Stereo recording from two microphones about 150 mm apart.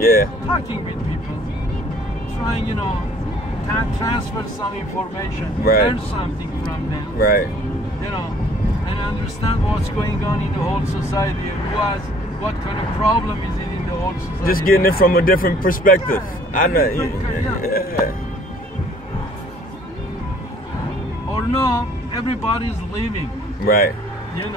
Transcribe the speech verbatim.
Yeah. Talking with people, trying, you know, to transfer some information, right. learn something from them. Right. You know, and understand what's going on in the whole society and who has, what kind of problem is it in the whole society. Just getting it from a different perspective. Yeah. I know. Yeah. yeah. Or no, everybody's leaving. Right.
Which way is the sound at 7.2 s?
70° left (ahead or behind).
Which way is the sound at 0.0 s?
80° left.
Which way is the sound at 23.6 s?
80° left.